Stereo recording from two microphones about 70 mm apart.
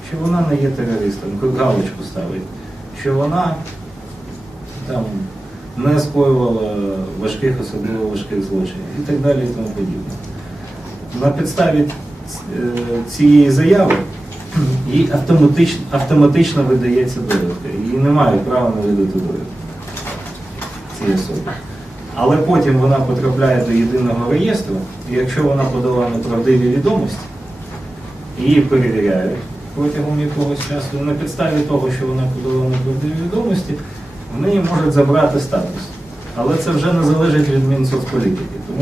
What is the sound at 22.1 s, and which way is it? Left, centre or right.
A man's voice, centre.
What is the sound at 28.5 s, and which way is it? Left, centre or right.
A man's voice, centre.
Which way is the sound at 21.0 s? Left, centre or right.
Centre.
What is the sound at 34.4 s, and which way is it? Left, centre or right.
A man's voice, centre.